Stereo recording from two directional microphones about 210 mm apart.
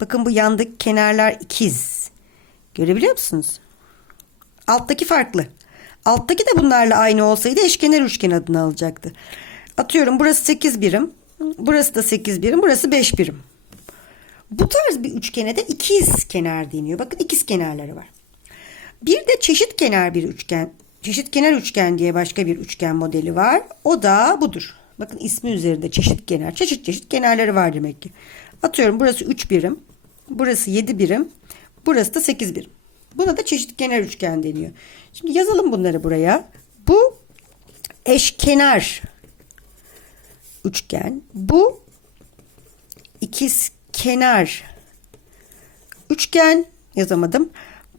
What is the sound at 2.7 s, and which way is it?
Speech, 50° left (ahead or behind).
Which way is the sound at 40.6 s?
45° left (ahead or behind).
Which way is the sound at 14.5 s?
35° left (ahead or behind).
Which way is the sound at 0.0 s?
50° left (ahead or behind).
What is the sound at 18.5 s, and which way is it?
Speech, 45° left (ahead or behind).